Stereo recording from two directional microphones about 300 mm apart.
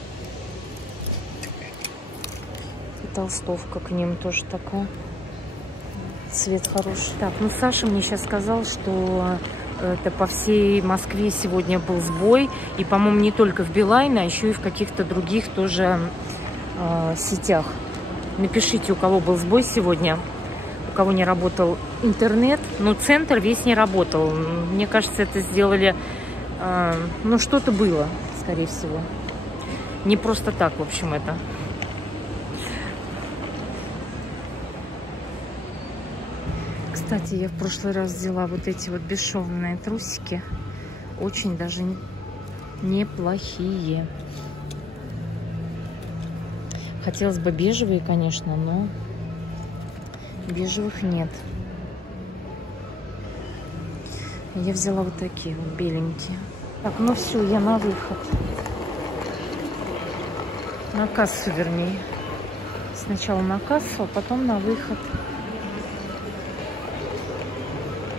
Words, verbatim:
И толстовка к ним тоже такая. Цвет хороший. Так, ну Саша мне сейчас сказал, что это по всей Москве сегодня был сбой. И, по-моему, не только в Билайне, а еще и в каких-то других тоже э, сетях. Напишите, у кого был сбой сегодня, у кого не работал интернет. Но центр весь не работал. Мне кажется, это сделали... Э, ну, что-то было, скорее всего. Не просто так, в общем, это... Кстати, я в прошлый раз взяла вот эти вот бесшовные трусики. Очень даже неплохие. Хотелось бы бежевые, конечно, но бежевых нет. Я взяла вот такие вот беленькие. Так, ну все, я на выход. На кассу, вернее. Сначала на кассу, а потом на выход.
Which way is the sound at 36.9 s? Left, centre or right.
Centre.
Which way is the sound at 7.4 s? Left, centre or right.
Centre.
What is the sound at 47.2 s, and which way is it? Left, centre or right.
A woman's voice, centre.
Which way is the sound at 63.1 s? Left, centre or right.
Centre.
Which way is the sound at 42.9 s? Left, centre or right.
Centre.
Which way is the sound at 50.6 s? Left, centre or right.
Centre.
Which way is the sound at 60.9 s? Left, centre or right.
Centre.